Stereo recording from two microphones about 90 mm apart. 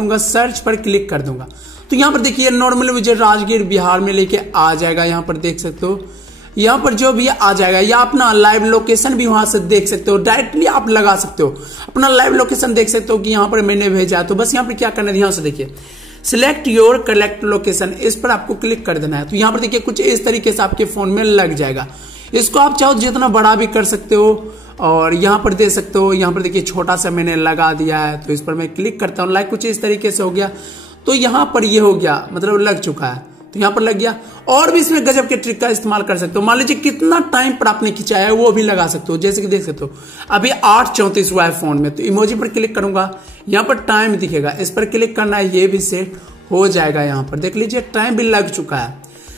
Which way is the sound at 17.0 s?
15° right (ahead or behind).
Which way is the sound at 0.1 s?
40° right (ahead or behind).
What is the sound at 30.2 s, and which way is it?
Speech, 45° right (ahead or behind).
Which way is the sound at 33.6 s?
40° right (ahead or behind).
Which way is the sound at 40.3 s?
15° right (ahead or behind).